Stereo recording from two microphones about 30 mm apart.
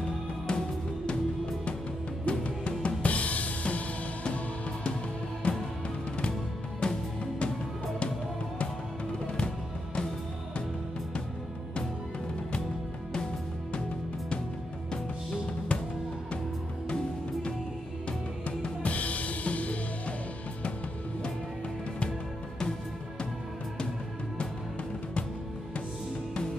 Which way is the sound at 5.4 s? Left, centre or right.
Left.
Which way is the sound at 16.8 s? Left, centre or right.
Left.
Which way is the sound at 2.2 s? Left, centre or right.
Left.